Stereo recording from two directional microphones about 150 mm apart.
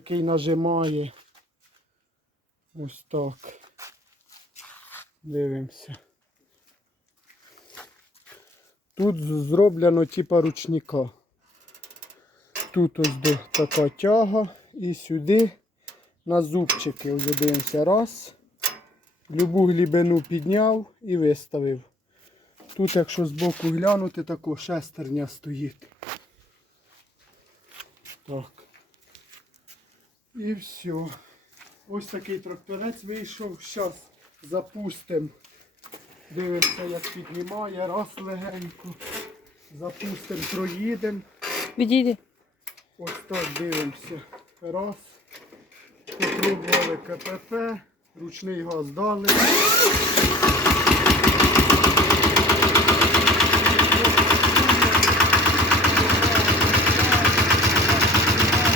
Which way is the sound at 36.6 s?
15° right (ahead or behind).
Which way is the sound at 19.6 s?
35° left (ahead or behind).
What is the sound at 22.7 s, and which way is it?
Speech, 45° left (ahead or behind).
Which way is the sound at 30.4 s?
80° right.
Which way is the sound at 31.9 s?
55° right (ahead or behind).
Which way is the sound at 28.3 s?
40° right (ahead or behind).